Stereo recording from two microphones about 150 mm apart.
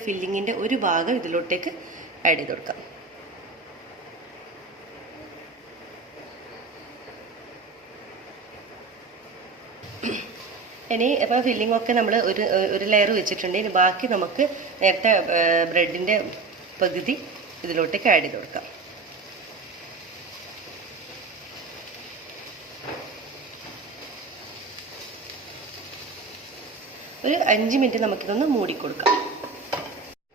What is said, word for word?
ഫില്ലിങ്ങിൻ്റെ ഒരു ഭാഗം ഇതിലോട്ടേക്ക് ആഡ് ചെയ്ത് കൊടുക്കാം. ഇനി അപ്പോൾ ഫില്ലിംഗ് ഒക്കെ നമ്മൾ ഒരു ഒരു ലെയർ വെച്ചിട്ടുണ്ട്. ഇനി ബാക്കി നമുക്ക് നേരത്തെ ബ്രെഡിൻ്റെ പകുതി ഇതിലോട്ടേക്ക് ആഡ് ചെയ്ത് കൊടുക്കാം. ഒരു അഞ്ച് മിനിറ്റ് നമുക്കിതൊന്ന് മൂടിക്കൊടുക്കാം.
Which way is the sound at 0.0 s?
55° right (ahead or behind).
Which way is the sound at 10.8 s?
55° right (ahead or behind).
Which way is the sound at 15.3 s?
55° right (ahead or behind).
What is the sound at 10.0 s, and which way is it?
Cough, 55° right (ahead or behind).